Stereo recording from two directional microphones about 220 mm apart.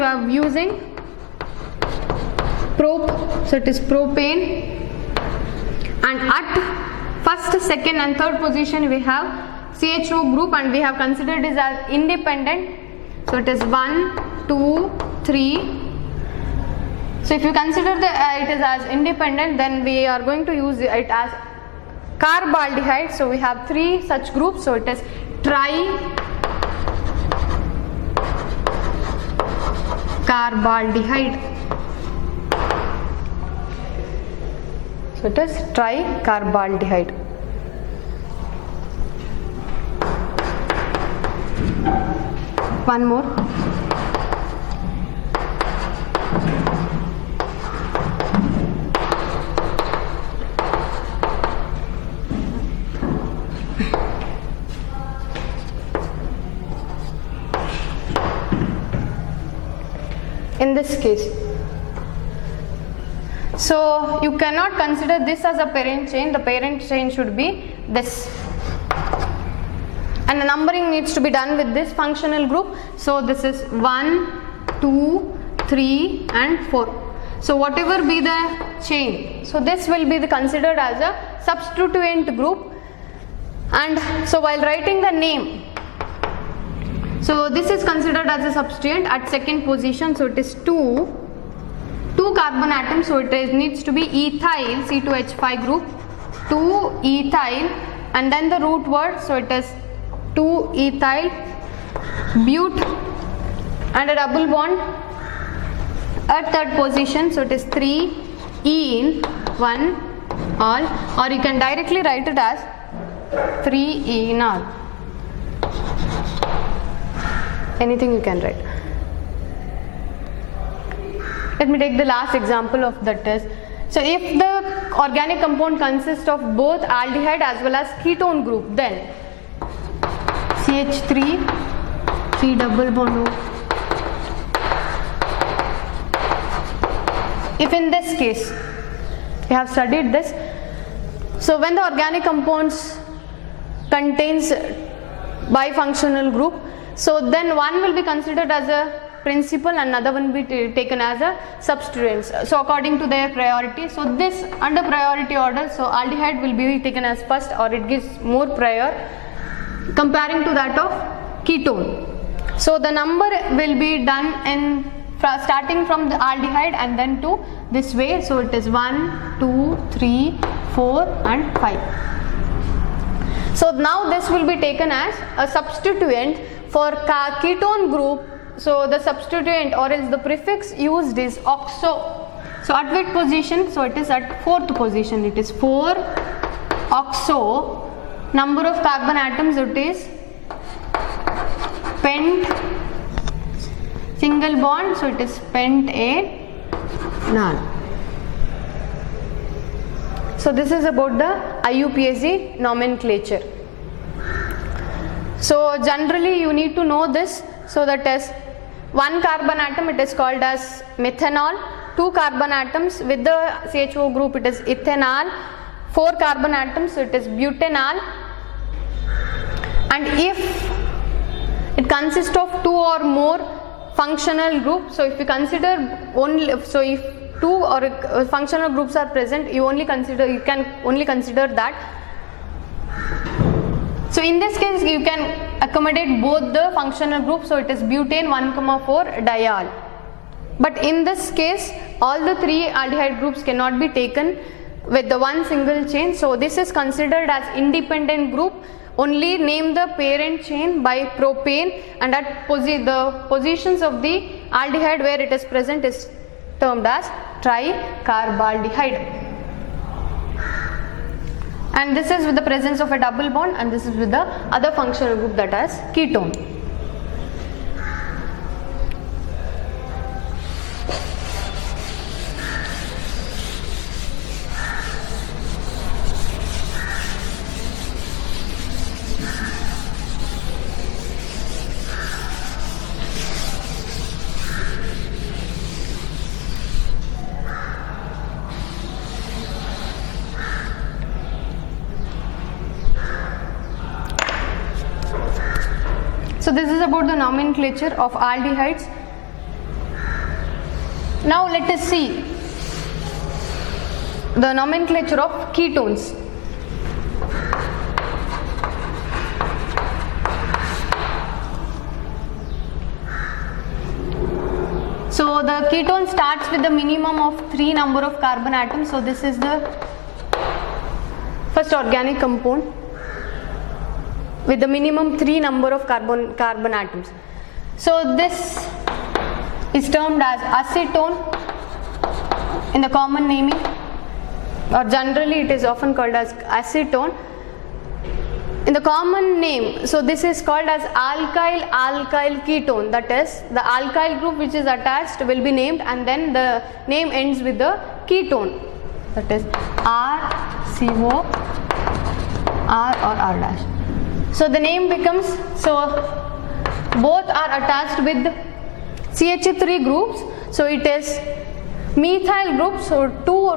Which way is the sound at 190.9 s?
20° left (ahead or behind).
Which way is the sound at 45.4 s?
20° left (ahead or behind).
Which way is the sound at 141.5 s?
15° left (ahead or behind).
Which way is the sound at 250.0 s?
10° left (ahead or behind).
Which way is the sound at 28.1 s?
20° left (ahead or behind).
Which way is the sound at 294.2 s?
10° left (ahead or behind).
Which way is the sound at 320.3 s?
15° left (ahead or behind).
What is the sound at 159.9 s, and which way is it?
A woman's voice, 10° left (ahead or behind).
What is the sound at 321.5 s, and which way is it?
A woman's voice, 15° left (ahead or behind).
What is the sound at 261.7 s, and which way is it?
A woman's voice, 15° left (ahead or behind).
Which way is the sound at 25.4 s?
10° left (ahead or behind).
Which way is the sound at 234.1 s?
10° left (ahead or behind).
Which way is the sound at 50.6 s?
15° left (ahead or behind).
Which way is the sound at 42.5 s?
15° left (ahead or behind).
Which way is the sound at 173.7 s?
10° left (ahead or behind).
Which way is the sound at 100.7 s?
10° left (ahead or behind).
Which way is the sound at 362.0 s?
10° left (ahead or behind).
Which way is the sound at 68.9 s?
20° left (ahead or behind).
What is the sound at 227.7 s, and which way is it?
A woman's voice, 15° left (ahead or behind).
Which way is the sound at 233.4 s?
25° left (ahead or behind).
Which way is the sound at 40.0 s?
15° left (ahead or behind).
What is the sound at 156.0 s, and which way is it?
A woman's voice, 10° left (ahead or behind).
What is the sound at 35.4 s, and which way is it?
A woman's voice, 15° left (ahead or behind).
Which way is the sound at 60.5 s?
15° left (ahead or behind).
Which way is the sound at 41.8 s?
20° left (ahead or behind).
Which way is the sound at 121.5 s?
15° left (ahead or behind).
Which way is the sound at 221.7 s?
15° left (ahead or behind).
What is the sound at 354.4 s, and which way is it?
A woman's voice, 10° left (ahead or behind).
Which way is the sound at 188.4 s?
10° left (ahead or behind).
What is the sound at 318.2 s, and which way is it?
A woman's voice, 10° left (ahead or behind).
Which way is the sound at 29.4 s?
20° left (ahead or behind).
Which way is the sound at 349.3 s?
15° left (ahead or behind).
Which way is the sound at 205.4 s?
10° left (ahead or behind).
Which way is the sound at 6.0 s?
15° left (ahead or behind).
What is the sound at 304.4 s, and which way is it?
A woman's voice, 10° left (ahead or behind).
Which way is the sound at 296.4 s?
15° left (ahead or behind).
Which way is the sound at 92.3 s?
15° left (ahead or behind).